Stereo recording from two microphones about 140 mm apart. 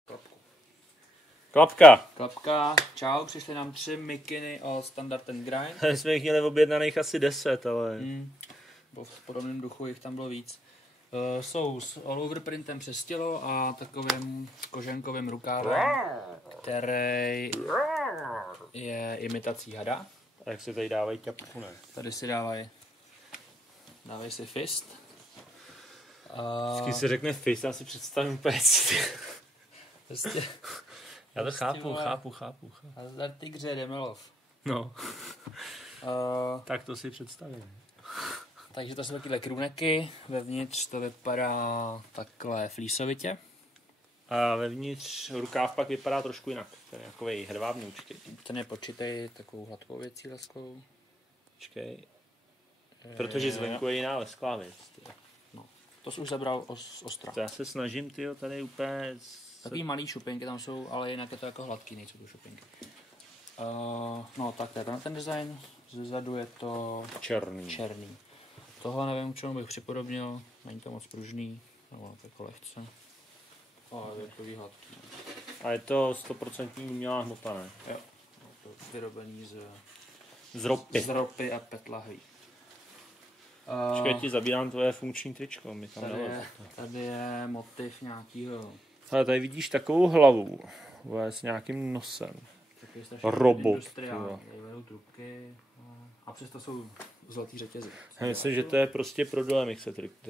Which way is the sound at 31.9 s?
Centre (ahead or behind).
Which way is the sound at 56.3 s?
35° left (ahead or behind).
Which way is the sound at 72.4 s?
65° left (ahead or behind).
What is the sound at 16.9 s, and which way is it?
Speech, 85° left.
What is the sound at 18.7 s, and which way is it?
Speech, 60° left (ahead or behind).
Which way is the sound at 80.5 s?
Centre (ahead or behind).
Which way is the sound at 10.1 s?
50° left (ahead or behind).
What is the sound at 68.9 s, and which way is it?
Speech, 45° left (ahead or behind).